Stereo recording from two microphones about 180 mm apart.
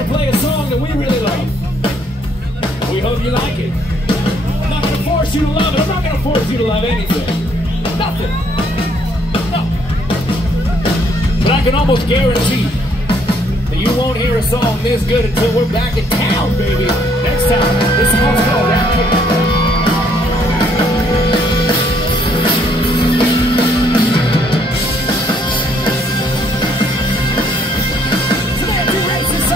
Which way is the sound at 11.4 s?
25° left (ahead or behind).